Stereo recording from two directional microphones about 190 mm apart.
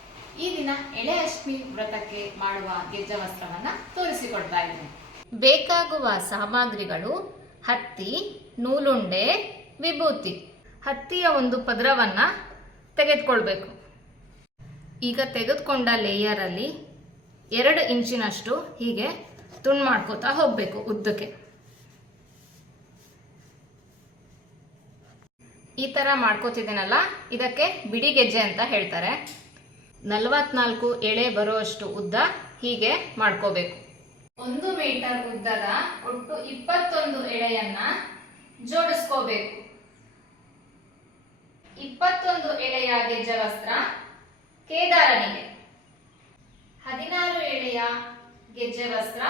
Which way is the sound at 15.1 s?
10° right (ahead or behind).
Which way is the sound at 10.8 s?
15° right (ahead or behind).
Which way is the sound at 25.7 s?
15° right (ahead or behind).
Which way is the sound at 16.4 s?
10° right (ahead or behind).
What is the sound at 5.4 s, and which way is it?
A woman's voice, 20° right (ahead or behind).